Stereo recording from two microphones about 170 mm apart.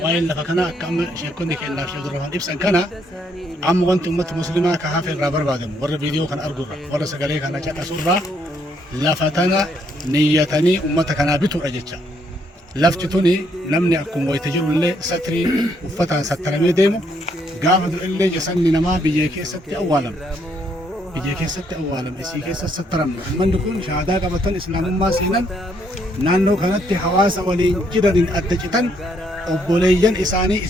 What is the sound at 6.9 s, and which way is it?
A man's voice, 20° right (ahead or behind).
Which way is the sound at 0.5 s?
5° left (ahead or behind).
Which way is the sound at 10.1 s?
20° right (ahead or behind).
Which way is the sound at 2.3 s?
20° right (ahead or behind).